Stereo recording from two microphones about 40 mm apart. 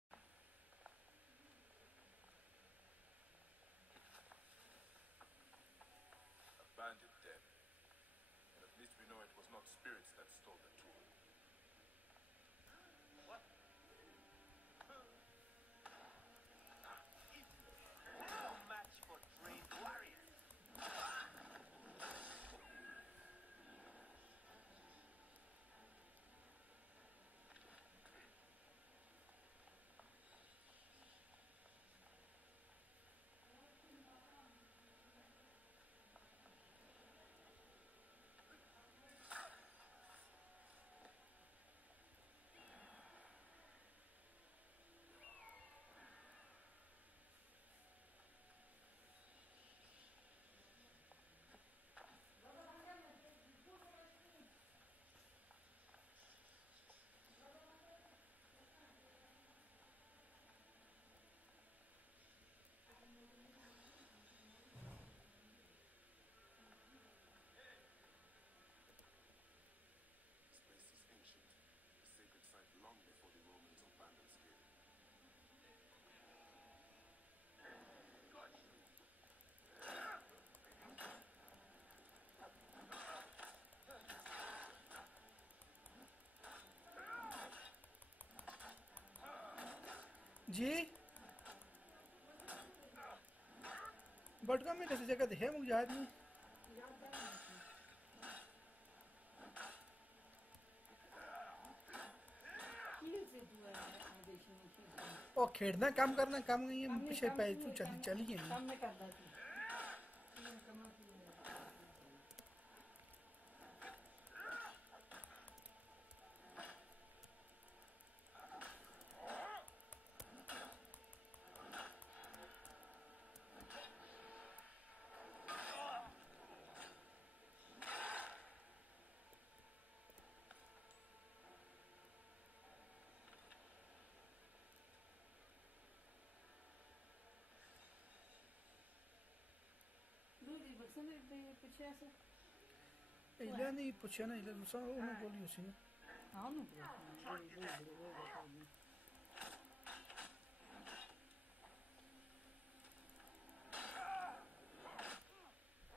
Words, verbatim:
Bandit then. And at least we know it was not spirits that stole the tool. What? No match for trained warriors. Long before the Romans or bandits did. जी बटका में कैसी जगह है मुझे याद नहीं। ओ खेड़ना काम करना काम नहीं है पीछे पे तू चली चली है काम में करता थी Ele nem puxou na ilha do São ou no bolinho assim, né? Ah, não.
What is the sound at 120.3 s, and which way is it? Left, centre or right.
Music, right.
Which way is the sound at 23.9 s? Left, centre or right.
Right.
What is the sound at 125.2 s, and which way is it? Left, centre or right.
Printer, right.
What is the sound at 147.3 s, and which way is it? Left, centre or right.
Speech, centre.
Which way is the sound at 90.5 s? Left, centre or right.
Centre.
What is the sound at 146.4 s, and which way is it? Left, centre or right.
Speech, left.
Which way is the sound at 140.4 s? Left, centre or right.
Right.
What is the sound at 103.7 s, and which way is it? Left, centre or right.
Dishes, right.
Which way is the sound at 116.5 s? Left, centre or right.
Right.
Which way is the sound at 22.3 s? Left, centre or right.
Right.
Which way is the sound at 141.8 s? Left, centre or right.
Left.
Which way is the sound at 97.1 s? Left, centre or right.
Right.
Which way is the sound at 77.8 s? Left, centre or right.
Right.